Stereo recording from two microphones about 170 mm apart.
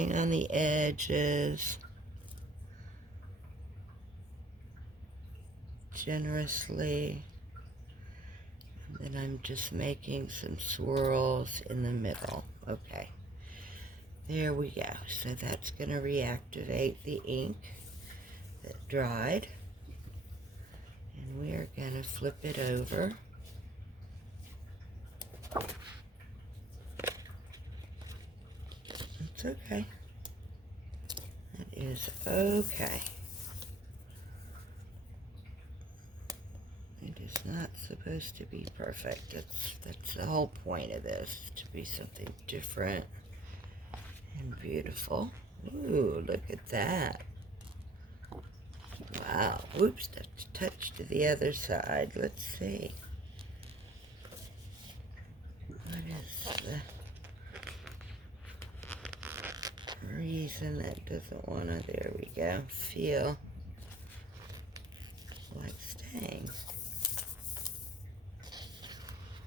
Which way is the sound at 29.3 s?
50° right (ahead or behind).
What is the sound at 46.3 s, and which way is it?
Speech, 60° right (ahead or behind).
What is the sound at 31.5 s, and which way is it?
Speech, 55° right (ahead or behind).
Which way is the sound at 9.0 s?
50° right (ahead or behind).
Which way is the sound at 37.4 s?
50° right (ahead or behind).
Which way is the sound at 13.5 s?
55° right (ahead or behind).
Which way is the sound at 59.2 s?
10° right (ahead or behind).